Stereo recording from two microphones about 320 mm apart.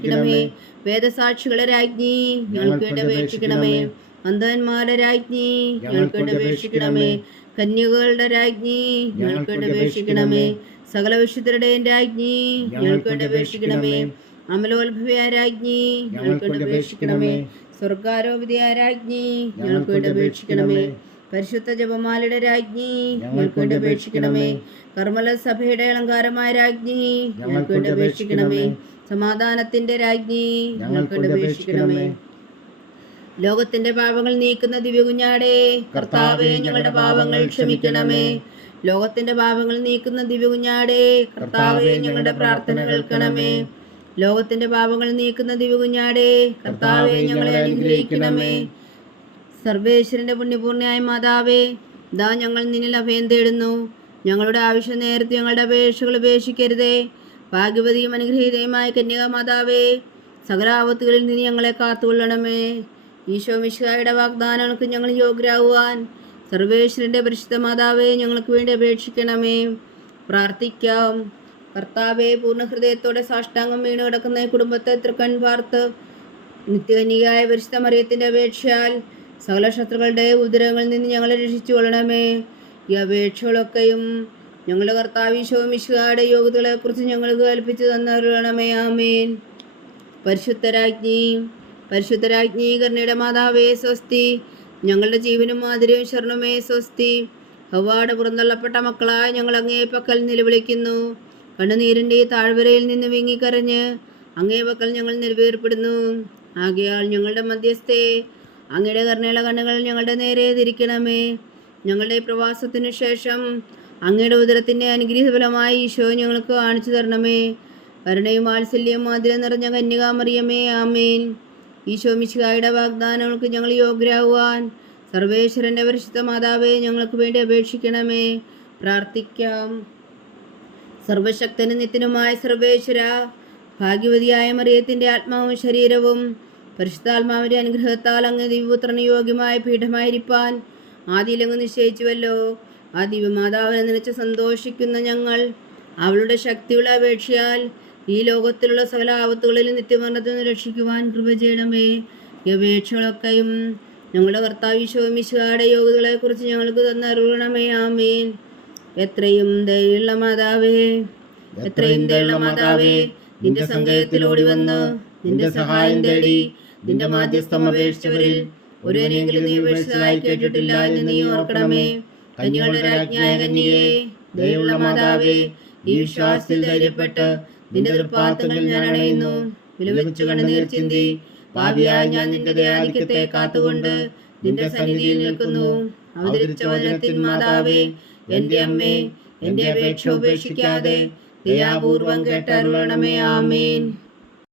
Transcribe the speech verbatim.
അപേക്ഷിക്കണമേ. വേദസാക്ഷികളെ രാജ്ഞി, ഞങ്ങൾക്ക് വേണ്ടി അപേക്ഷിക്കണമേ. അന്ധന്മാരുടെ രാജ്ഞി, ഞങ്ങൾക്ക് വേണ്ടി അപേക്ഷിക്കണമേ. കന്യകകളുടെ രാജ്ഞി, ഞങ്ങൾക്ക് വേണ്ടി അപേക്ഷിക്കണമേ. സകല വിശുദ്ധരുടെയും രാജ്ഞി, ഞങ്ങൾക്ക് വേണ്ടി അപേക്ഷിക്കണമേ. അമലോത്ഭവയായ രാജ്ഞി, ഞങ്ങൾക്ക് വേണ്ടി അപേക്ഷിക്കണമേ. സ്വർഗാരോപിതയായ രാജ്ഞി, ഞങ്ങൾക്ക് വേണ്ടി അപേക്ഷിക്കണമേ. പരിശുദ്ധ ജപമാലയുടെ രാജ്ഞി, ഞങ്ങൾക്ക് വേണ്ടി അപേക്ഷിക്കണമേ. കർമ്മല സഭയുടെ അലങ്കാരമായ രാജ്ഞി, ഞങ്ങൾക്ക് വേണ്ടി അപേക്ഷിക്കണമേ. സമാധാനത്തിന്റെ രാജ്ഞി, ഞങ്ങൾക്ക് വേണ്ടി അപേക്ഷിക്കണമേ. ലോകത്തിന്റെ പാപങ്ങൾ നീക്കുന്ന ദിവ്യകുഞ്ഞാടേ, കർത്താവേ ഞങ്ങളുടെ പാപങ്ങൾ ക്ഷമിക്കണമേ. ലോകത്തിന്റെ പാപങ്ങൾ നീക്കുന്ന ദിവ്യകുഞ്ഞാടേ, കർത്താവേ ഞങ്ങളുടെ പ്രാർത്ഥന കേൾക്കണമേ. ലോകത്തിന്റെ പാപങ്ങൾ നീക്കുന്ന ദിവ്യകുഞ്ഞാടേ, കർത്താവേ ഞങ്ങളെ അനുഗ്രഹിക്കണമേ. സർവേശ്വരന്റെ പുണ്യപൂർണ്ണയായ മാതാവേ, ദാ ഞങ്ങൾ നിന്നിൽ അഭയം തേടുന്നു. ഞങ്ങളുടെ ആവശ്യം നേരത്തെ ഞങ്ങളുടെ അപേക്ഷകൾ ഉപേക്ഷിക്കരുതേ. ഭാഗ്യവതിയും അനുഗ്രഹീതയുമായ കന്യകാ മാതാവേ, സകല ആപത്തുകളിൽ നിന്ന് ഞങ്ങളെ കാത്തുകൊള്ളണമേ. ഈശോ മിശിഹായുടെ വാഗ്ദാനങ്ങൾക്ക് ഞങ്ങൾ യോഗ്യരാകുവാൻ സർവേശ്വരന്റെ പരിശുദ്ധ മാതാവേ, ഞങ്ങൾക്ക് വേണ്ടി അപേക്ഷിക്കണമേ. പ്രാർത്ഥിക്കാം. കർത്താവേ, പൂർണ്ണ ഹൃദയത്തോടെ സാഷ്ടാംഗം വീണു കിടക്കുന്ന കുടുംബത്തെ തൃക്കൺ പാർത്ത് നിത്യകന്യകയായ പരിശുദ്ധ മറിയത്തിന്റെ അപേക്ഷയാൽ സകല ശത്രുക്കളുടെ ഉദരങ്ങളിൽ നിന്ന് ഞങ്ങളെ രക്ഷിച്ചു കൊള്ളണമേ. ഈ അപേക്ഷകളൊക്കെയും ഞങ്ങളുടെ കർത്താവ് ഈശോ മിശിഹായുടെ യോഗ്യതകളെ കുറിച്ച് ഞങ്ങൾക്ക് കൽപ്പിച്ചു തന്നരുളണമേ. ആമേൻ. പരിശുദ്ധരാജ്ഞി, പരിശുദ്ധരാജ്ഞി കരുണയുടെ മാതാവേ സ്വസ്തി. ഞങ്ങളുടെ ജീവനും മാതിരിയും ശരണമേ സ്വസ്തി. ഹവ്വായുടെ പുറന്തള്ളപ്പെട്ട മക്കളായ ഞങ്ങൾ അങ്ങേ പക്കൽ നിലവിളിക്കുന്നു. കണ്ണുനീരിൻ്റെ ഈ താഴ്വരയിൽ നിന്ന് വിങ്ങിക്കരഞ്ഞ് അങ്ങേ പക്കൽ ഞങ്ങൾ നിലവേർപ്പെടുന്നു. ആകയാൽ ഞങ്ങളുടെ മധ്യസ്ഥേ, അങ്ങയുടെ കരുണയുള്ള കണ്ണുകൾ ഞങ്ങളുടെ നേരെ തിരിക്കണമേ. ഞങ്ങളുടെ പ്രവാസത്തിനു ശേഷം അങ്ങയുടെ ഉദരത്തിൻ്റെ അനുഗ്രഹീതഫലമായി ഈശോ ഞങ്ങൾക്ക് കാണിച്ചു തരണമേ. കരുണയും വാത്സല്യവും മാതിരം നിറഞ്ഞ കന്യകാമറിയമേ, ആമേൻ. ഈശോ മിശിഹായുടെ വാഗ്ദാനങ്ങൾക്ക് ഞങ്ങൾ യോഗ്യരാകുവാൻ സർവേശ്വരൻ്റെ പരിശുദ്ധ മാതാവേ, ഞങ്ങൾക്ക് വേണ്ടി അപേക്ഷിക്കണമേ. പ്രാർത്ഥിക്കാം. സർവശക്തനും നിത്യനുമായ സർവേശ്വര, ഭാഗ്യവതിയായ മറിയത്തിൻ്റെ ആത്മാവും ശരീരവും പരിശുദ്ധാത്മാവിൻ്റെ അനുഗ്രഹത്താൽ അങ്ങ് ദിവ്യപുത്രന് യോഗ്യമായ പീഠമായിരിക്കാൻ ആദിയിലങ്ങ് നിശ്ചയിച്ചുവല്ലോ. ആ ദിവ്യമാതാവിനെ നനച്ച് സന്തോഷിക്കുന്ന ഞങ്ങൾ അവളുടെ ശക്തിയുള്ള അപേക്ഷയാൽ ഈ ലോകത്തിലുള്ള സകല ആപത്തുകളിലും നിത്യമരണത്തിൽ നിന്ന് രക്ഷിക്കുവാൻ കൃപ ചെയ്യണമേ. ഈ അപേക്ഷകളൊക്കെയും ഞങ്ങളുടെ കർത്താവ് ഈശോ മിശിഹായുടെ യോഗ്യതകളെ കുറിച്ച് ഞങ്ങൾക്ക് തന്നരുളണമേ. ആമേൻ. എത്രയും ദയുള്ള മാതാവേ, എത്രയും ദയുള്ള മാതാവേ, നിന്റെ സങ്കേതത്തിൽ ഓടി വന്ന് നിന്റെ സഹായം തേടി നിന്റെ മാധ്യസ്ഥം അപേക്ഷിച്ചവരിൽ ഒരുവനെങ്കിലും നീ ഉപേക്ഷിച്ചതായി കേട്ടിട്ടില്ല എന്ന് നീ ഓർക്കണമേ. കന്യകളുടെ രാജ്ഞിയായ കന്യകേ, ദയുള്ള മാതാവേ, ഈ വിശ്വാസത്തിൽ ധൈര്യപ്പെട്ട് നിന്റെ തൃപ്പാദങ്ങളിൽ ഞാൻ അണയുന്നു. വിലപിച്ചു കണ്ണുനീർ ചിന്തി പാപിയായ ഞാൻ നിന്റെ ദയാധിക്യത്തെ കാത്തുകൊണ്ട് നിന്റെ സന്നിധിയിൽ നിൽക്കുന്നു. അവതരിച്ച വചനത്തിൻ മാതാവേ, എന്റെ അമ്മേ, എന്റെ അപേക്ഷ ഉപേക്ഷിക്കാതെ ദയാപൂർവം കേട്ടരുളണമേ. ആമേൻ.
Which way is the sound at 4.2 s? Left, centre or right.
Right.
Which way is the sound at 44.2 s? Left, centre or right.
Right.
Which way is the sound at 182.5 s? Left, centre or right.
Right.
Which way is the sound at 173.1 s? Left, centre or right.
Right.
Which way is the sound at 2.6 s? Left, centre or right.
Right.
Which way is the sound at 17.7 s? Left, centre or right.
Right.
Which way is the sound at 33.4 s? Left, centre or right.
Right.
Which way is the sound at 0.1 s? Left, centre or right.
Right.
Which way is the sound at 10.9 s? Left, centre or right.
Right.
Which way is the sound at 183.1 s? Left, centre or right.
Right.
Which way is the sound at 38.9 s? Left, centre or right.
Right.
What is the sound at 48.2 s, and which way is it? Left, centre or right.
Speech, right.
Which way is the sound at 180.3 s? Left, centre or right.
Right.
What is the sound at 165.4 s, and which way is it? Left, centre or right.
Speech, centre.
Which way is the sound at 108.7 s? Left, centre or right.
Right.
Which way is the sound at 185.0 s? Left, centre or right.
Right.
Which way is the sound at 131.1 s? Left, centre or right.
Right.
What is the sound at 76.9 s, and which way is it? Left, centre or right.
Speech, right.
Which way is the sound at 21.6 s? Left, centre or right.
Right.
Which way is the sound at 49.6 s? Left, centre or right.
Right.